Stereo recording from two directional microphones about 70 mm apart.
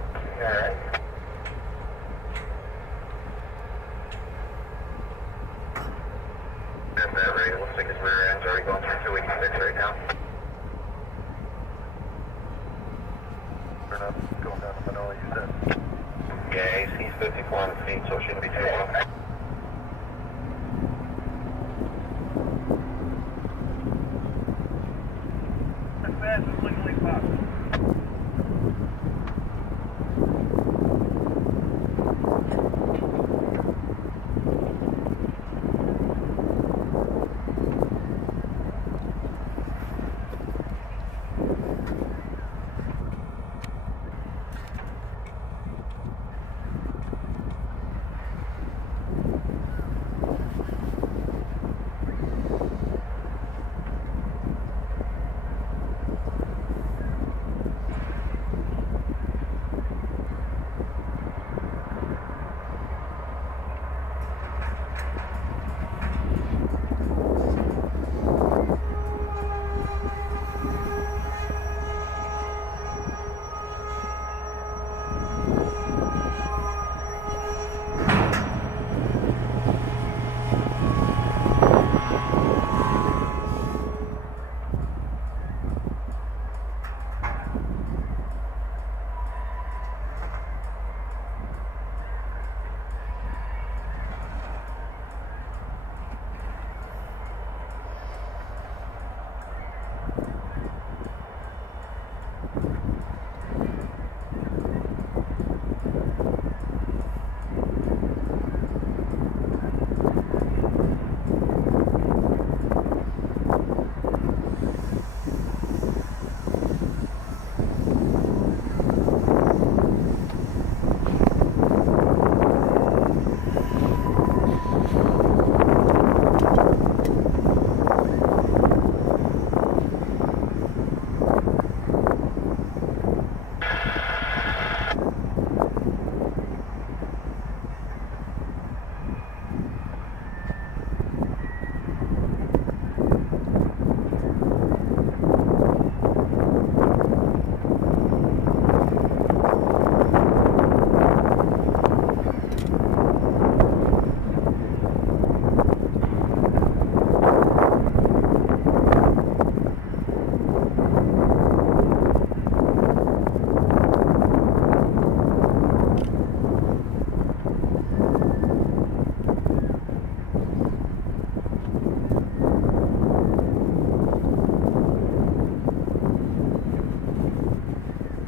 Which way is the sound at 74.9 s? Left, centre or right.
Right.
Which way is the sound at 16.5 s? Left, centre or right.
Left.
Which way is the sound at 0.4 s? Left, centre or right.
Left.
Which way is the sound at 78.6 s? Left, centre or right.
Right.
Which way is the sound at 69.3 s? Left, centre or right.
Right.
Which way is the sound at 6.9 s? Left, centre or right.
Left.